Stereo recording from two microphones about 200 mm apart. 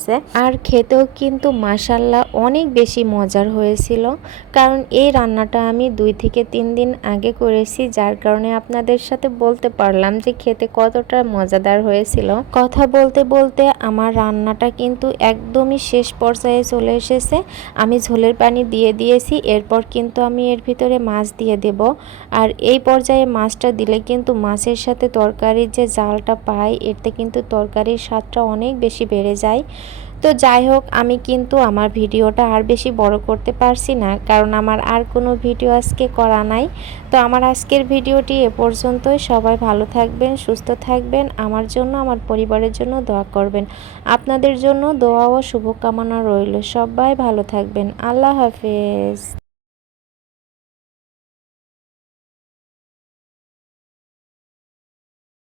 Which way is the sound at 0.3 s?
40° right (ahead or behind).